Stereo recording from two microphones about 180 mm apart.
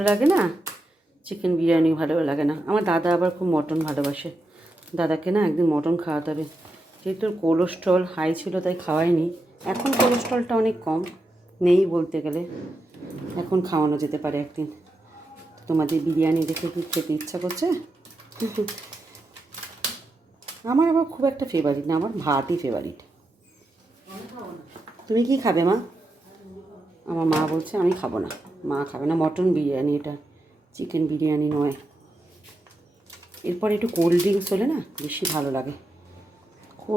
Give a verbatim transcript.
লাগে না, চিকেন বিরিয়ানি ভালো লাগে না। আমার দাদা আবার খুব মটন ভালোবাসে, দাদাকে না একদিন মটন খাওয়াতে হবে। যেহেতু কোলেস্ট্রল হাই ছিল তাই খাওয়াইনি, এখন কোলেস্ট্রলটা অনেক কম, নেই বলতে গেলে, এখন খাওয়ানো যেতে পারে একদিন। তোমাদের বিরিয়ানি দেখে কি খেতে ইচ্ছা করছে? আমার আবার খুব একটা ফেভারিট না, আমার ভাতই ফেভারিট। তুমি কি খাবে মা? আমার মা বলছে আমি খাবো না, মা খাবে না মটন বিরিয়ানি, এটা চিকেন বিরিয়ানি নয়। এরপর একটু কোল্ড ড্রিঙ্কস হলে না বেশি ভালো লাগে।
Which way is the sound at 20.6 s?
20° right (ahead or behind).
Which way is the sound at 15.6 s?
15° right (ahead or behind).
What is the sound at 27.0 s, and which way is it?
Speech, 10° right (ahead or behind).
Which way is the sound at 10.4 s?
Centre (ahead or behind).